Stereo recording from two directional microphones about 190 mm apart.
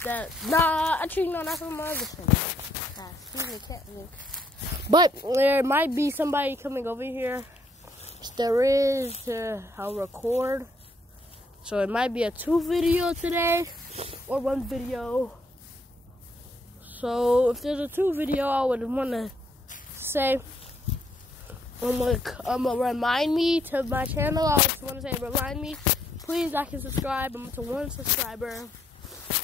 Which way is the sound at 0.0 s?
10° left (ahead or behind).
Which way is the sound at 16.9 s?
5° right (ahead or behind).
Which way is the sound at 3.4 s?
20° left (ahead or behind).